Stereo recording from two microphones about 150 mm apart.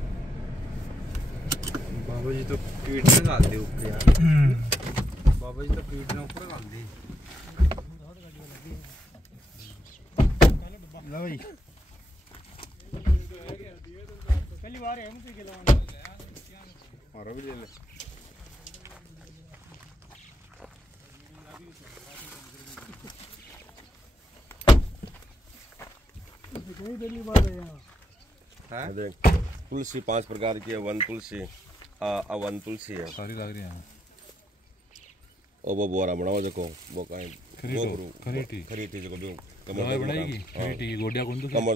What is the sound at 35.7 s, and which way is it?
Speech, 60° right (ahead or behind).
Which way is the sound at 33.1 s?
80° left.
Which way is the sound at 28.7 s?
50° right (ahead or behind).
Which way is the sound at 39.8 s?
90° left.